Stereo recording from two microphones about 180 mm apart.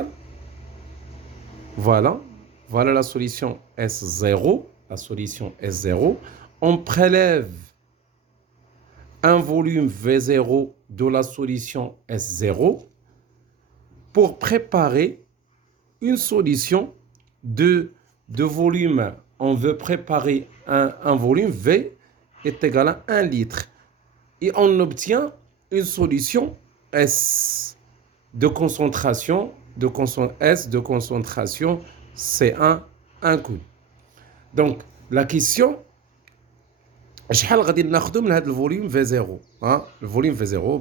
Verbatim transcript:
Voilà. Voilà la solution S zéro. La solution S zéro. On prélève un volume V zéro de la solution S zéro pour préparer une solution de, de volume. On veut préparer un, un volume V est égal à un litre. Et on obtient une solution S de concentration, de concentration S de concentration C un, un coup. Donc, la question, شحال غادي ناخذوا من هذا الفوليوم في زيرو ها الفوليوم في زيرو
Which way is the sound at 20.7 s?
45° right (ahead or behind).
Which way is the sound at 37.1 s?
55° right (ahead or behind).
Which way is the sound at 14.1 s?
55° right (ahead or behind).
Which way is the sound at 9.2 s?
50° right (ahead or behind).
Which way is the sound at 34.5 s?
45° right (ahead or behind).